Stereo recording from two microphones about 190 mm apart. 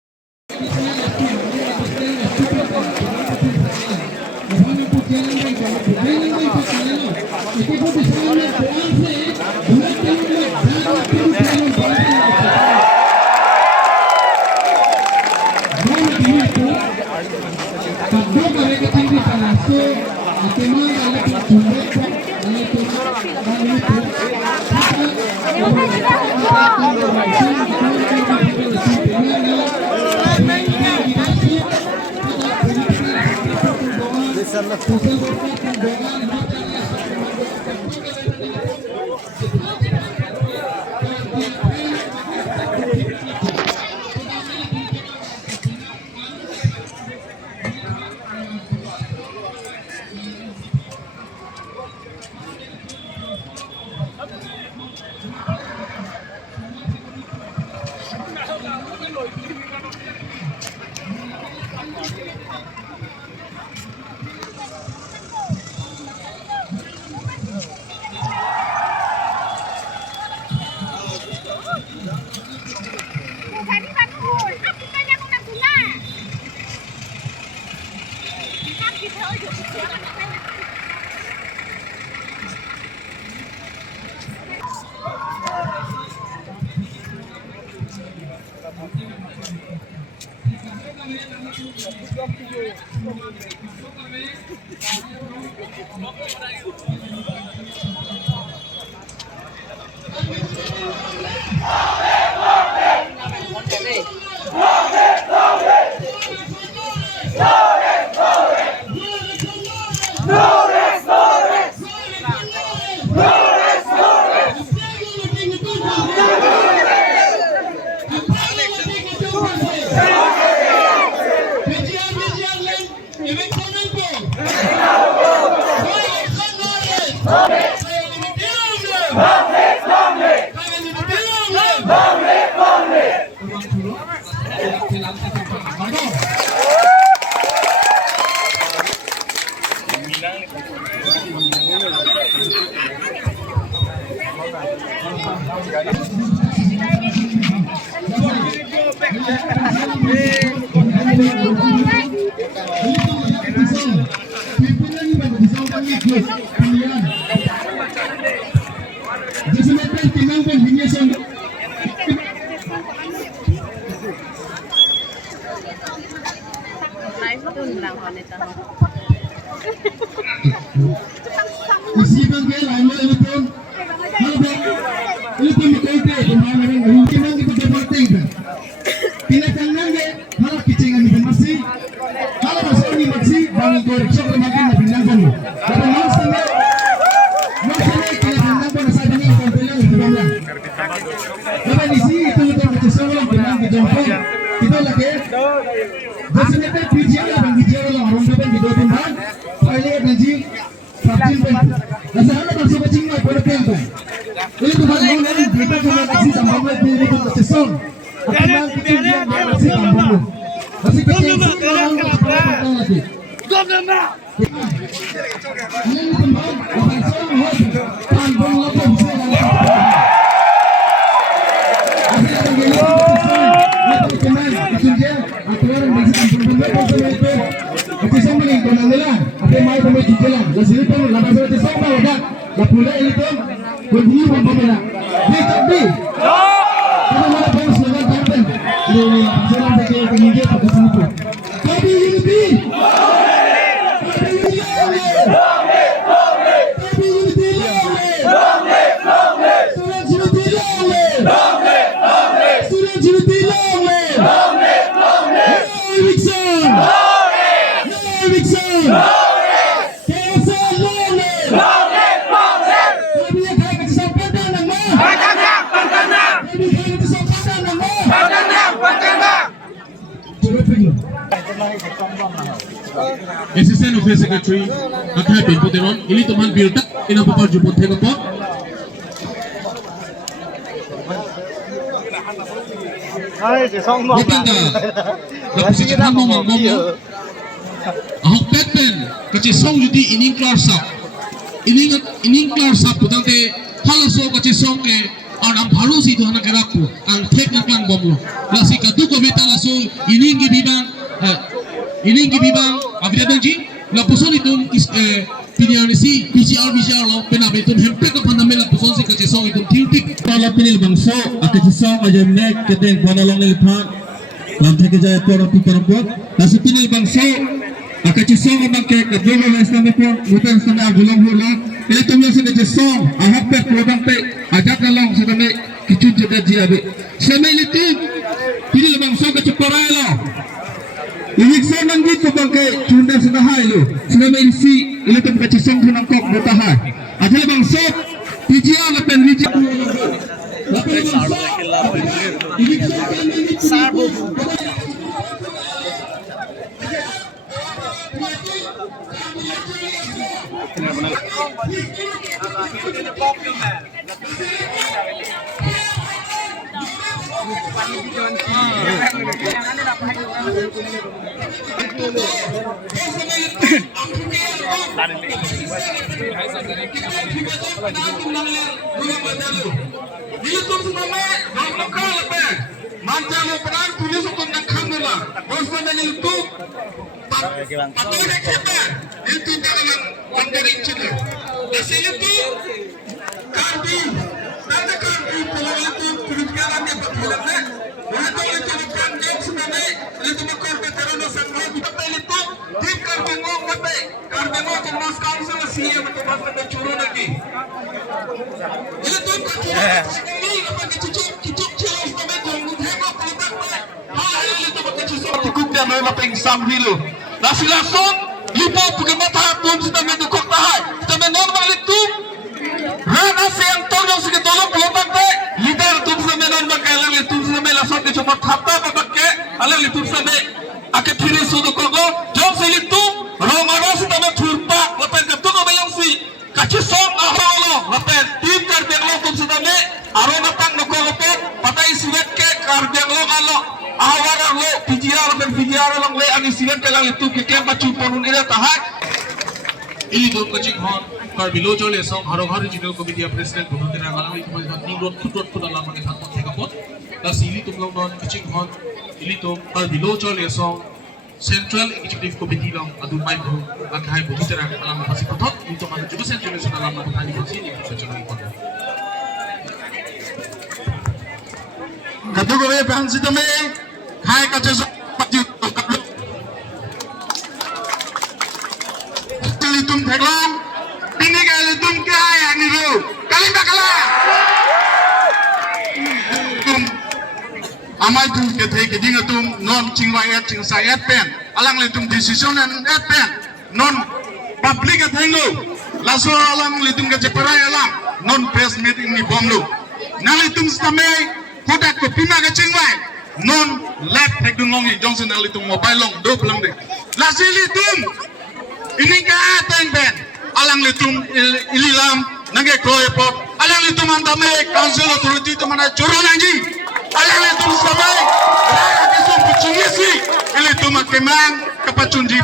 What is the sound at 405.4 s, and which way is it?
Speech, 25° right (ahead or behind).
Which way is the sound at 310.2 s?
5° right (ahead or behind).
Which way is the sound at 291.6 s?
20° right (ahead or behind).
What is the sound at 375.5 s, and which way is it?
A man's voice, 15° left (ahead or behind).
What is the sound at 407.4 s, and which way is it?
Music, 25° right (ahead or behind).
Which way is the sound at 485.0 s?
15° left (ahead or behind).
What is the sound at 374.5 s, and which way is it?
Music, centre (ahead or behind).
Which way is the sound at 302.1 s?
25° right (ahead or behind).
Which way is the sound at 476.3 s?
Centre (ahead or behind).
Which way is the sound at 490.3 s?
Centre (ahead or behind).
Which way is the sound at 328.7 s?
40° right (ahead or behind).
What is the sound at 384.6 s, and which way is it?
Chatter, 65° left (ahead or behind).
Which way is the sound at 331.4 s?
Centre (ahead or behind).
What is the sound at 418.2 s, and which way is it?
Music, 25° right (ahead or behind).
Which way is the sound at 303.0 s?
25° right (ahead or behind).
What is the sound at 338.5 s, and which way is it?
A man's voice, 30° right (ahead or behind).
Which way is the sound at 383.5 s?
60° left (ahead or behind).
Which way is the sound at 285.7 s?
25° right (ahead or behind).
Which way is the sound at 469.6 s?
Centre (ahead or behind).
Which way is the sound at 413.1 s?
25° right (ahead or behind).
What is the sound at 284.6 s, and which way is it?
Speech, centre (ahead or behind).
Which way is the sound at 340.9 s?
55° right (ahead or behind).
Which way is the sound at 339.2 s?
5° right (ahead or behind).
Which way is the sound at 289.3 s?
45° right (ahead or behind).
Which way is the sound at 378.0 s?
35° left (ahead or behind).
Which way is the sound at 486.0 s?
5° left (ahead or behind).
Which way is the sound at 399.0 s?
65° left (ahead or behind).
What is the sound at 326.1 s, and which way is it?
A man's voice, 55° right (ahead or behind).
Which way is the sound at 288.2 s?
25° right (ahead or behind).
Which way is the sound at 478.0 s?
Centre (ahead or behind).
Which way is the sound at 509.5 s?
Centre (ahead or behind).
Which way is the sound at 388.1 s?
60° left (ahead or behind).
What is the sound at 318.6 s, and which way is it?
A man's voice, 55° right (ahead or behind).